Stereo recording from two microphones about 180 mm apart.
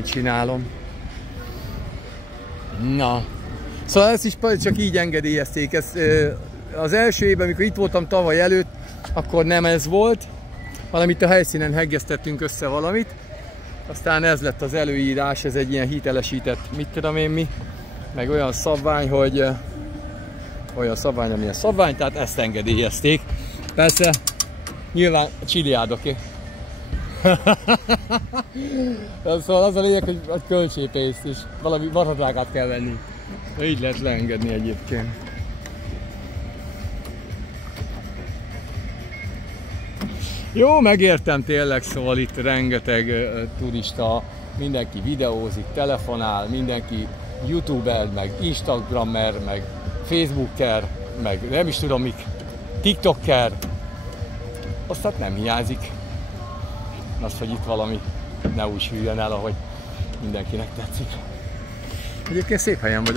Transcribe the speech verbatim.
Csinálom. Na, szóval ezt is csak így engedélyezték. Ezt, az első évben, amikor itt voltam tavaly előtt, akkor nem ez volt, hanem itt a helyszínen heggeztettünk össze valamit. Aztán ez lett az előírás, ez egy ilyen hitelesített, mit tudom én mi, meg olyan szabvány, hogy olyan szabvány, amilyen szabvány, tehát ezt engedélyezték. Persze, nyilván a csiliárdoké. Szóval az a lényeg, hogy a költségpénzt is, valami marhadrágát kell venni. De így lehet leengedni egyébként. Jó, megértem tényleg, szóval itt rengeteg uh, turista, mindenki videózik, telefonál, mindenki youtuber, meg instagramer, meg facebooker, meg nem is tudom mik, tiktoker. Aztán nem hiányzik az, hogy itt valami ne úgy hűljön el, ahogy mindenkinek tetszik. Egyébként szép helyen vagyok.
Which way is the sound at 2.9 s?
30° left (ahead or behind).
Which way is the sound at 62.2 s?
20° left (ahead or behind).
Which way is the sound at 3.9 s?
20° left (ahead or behind).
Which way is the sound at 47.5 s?
20° left (ahead or behind).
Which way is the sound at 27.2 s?
45° left (ahead or behind).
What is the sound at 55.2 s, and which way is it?
Speech, 50° left (ahead or behind).